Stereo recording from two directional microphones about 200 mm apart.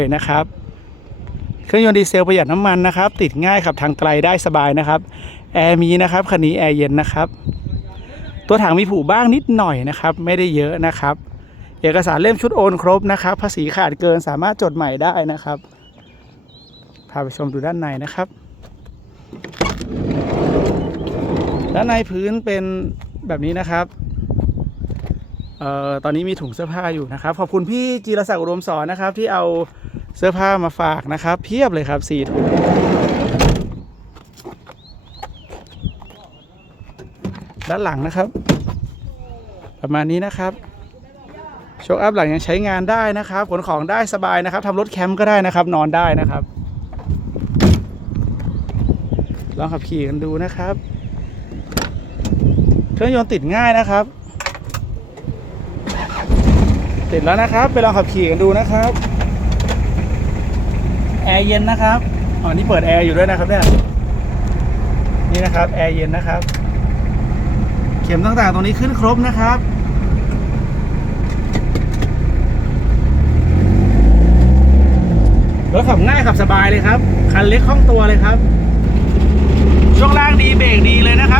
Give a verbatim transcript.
นะครับเครื่องยนต์ดีเซลประหยัดน้ำมันนะครับติดง่ายขับทางไกลได้สบายนะครับแอร์มีนะครับคันนี้แอร์เย็นนะครับตัวถังมีผุบ้างนิดหน่อยนะครับไม่ได้เยอะนะครับเอกสารเล่มชุดโอนครบนะครับภาษีขาดเกินสามารถจดใหม่ได้นะครับพาไปชมดูด้านในนะครับด้านในพื้นเป็นแบบนี้นะครับเอ่อตอนนี้มีถุงเสื้อผ้าอยู่นะครับขอบคุณพี่จิรศักดิ์อุดมสอนนะครับที่เอาเสื้อผ้ามาฝากนะครับเพียบเลยครับสี่ถุงด้านหลังนะครับประมาณนี้นะครับโชคอัพหลังยังใช้งานได้นะครับขนของได้สบายนะครับทำรถแคมป์ก็ได้นะครับนอนได้นะครับลองขับขี่กันดูนะครับเครื่องยนต์ติดง่ายนะครับติดแล้วนะครับไปลองขับขี่กันดูนะครับแอร์เย็นนะครับอ๋อนี่เปิดแอร์อยู่ด้วยนะครับเนี่ยนี่นะครับแอร์เย็นนะครับเข็มต่างๆตรงนี้ขึ้นครบนะครับรถขับง่ายขับสบายเลยครับคันเล็กคล่องตัวเลยครับช่วงล่างดีเบรกดีเลยนะครับ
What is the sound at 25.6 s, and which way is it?
Speech, centre (ahead or behind).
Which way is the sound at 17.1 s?
15° left (ahead or behind).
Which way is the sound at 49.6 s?
Centre (ahead or behind).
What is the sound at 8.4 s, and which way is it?
Speech, 30° left (ahead or behind).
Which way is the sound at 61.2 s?
15° right (ahead or behind).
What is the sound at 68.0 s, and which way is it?
Speech, centre (ahead or behind).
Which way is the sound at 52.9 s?
5° right (ahead or behind).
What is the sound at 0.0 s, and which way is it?
Speech, 35° left (ahead or behind).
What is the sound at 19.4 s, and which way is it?
Vehicle, 5° left (ahead or behind).